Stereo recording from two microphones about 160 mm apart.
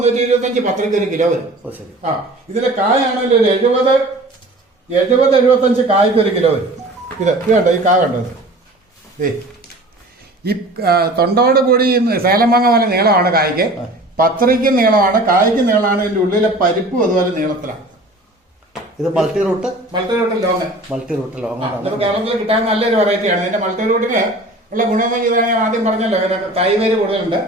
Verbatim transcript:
ഇരുപത്തഞ്ച് പത്രയ്ക്ക് ഒരു കിലോ വരും. ആ ഇതിലെ കായാണെങ്കിൽ ഒരു എഴുപത് എഴുപത് എഴുപത്തഞ്ച് കായ്ക്ക് ഒരു കിലോ വരും. ഇത് ഇത് കണ്ടോ, ഈ കാ കണ്ടത് ഏ ഈ തൊണ്ടോട് കൂടി സേലം മാങ്ങ പോലെ നീളമാണ് കായ്ക്ക്, പത്രയ്ക്ക് നീളമാണ്, കായ്ക്ക് നീളമാണ്, ഇതിന്റെ ഉള്ളിലെ പരിപ്പും അതുപോലെ നീളത്തിലാണ്. ഇത് multi root multi root long multi root long നമുക്ക് കേരളത്തിൽ കിട്ടാൻ നല്ലൊരു വെറൈറ്റിയാണ്. ഇതിന്റെ മൾട്ടി റൂട്ടിന് ഉള്ള ഗുണമെന്ന് ചെയ്താണെങ്കിൽ ആദ്യം പറഞ്ഞല്ലോ, ഇതിനൊക്കെ തൈവേര് കൂടുതലുണ്ട്.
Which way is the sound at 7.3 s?
50° right (ahead or behind).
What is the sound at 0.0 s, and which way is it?
Speech, 45° right (ahead or behind).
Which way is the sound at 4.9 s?
35° right (ahead or behind).